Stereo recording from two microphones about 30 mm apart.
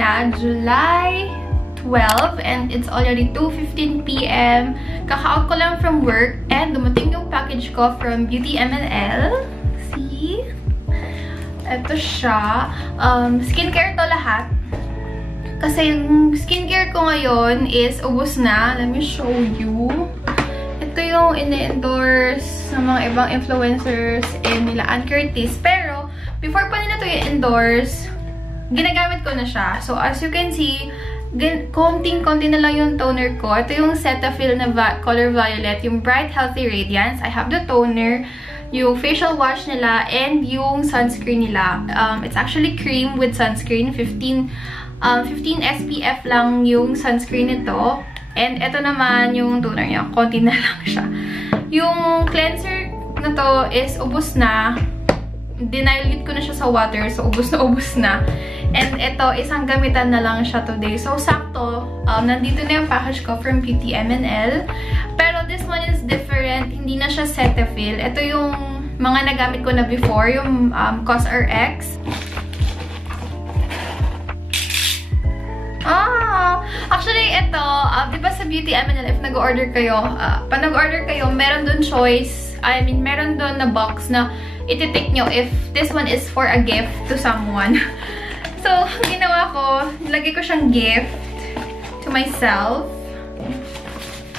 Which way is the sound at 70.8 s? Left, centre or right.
Centre.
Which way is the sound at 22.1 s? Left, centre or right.
Right.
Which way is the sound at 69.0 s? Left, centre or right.
Centre.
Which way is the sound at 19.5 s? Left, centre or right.
Right.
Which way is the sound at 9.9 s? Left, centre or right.
Centre.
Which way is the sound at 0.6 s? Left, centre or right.
Centre.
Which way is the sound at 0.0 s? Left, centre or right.
Centre.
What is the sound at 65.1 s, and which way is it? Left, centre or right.
Music, centre.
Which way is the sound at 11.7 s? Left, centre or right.
Centre.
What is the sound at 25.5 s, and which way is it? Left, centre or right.
A woman's voice, centre.